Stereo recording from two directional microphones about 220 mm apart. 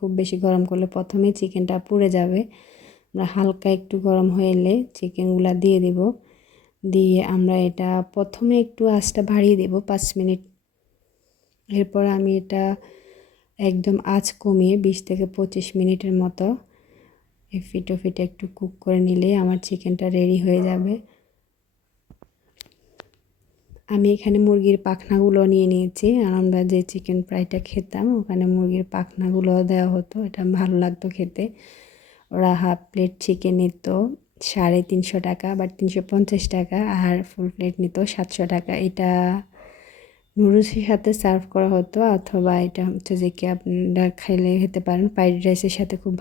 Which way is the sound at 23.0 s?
20° left (ahead or behind).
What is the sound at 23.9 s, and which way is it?
Speech, 30° left (ahead or behind).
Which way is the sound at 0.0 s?
25° left (ahead or behind).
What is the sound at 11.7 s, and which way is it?
Speech, 30° left (ahead or behind).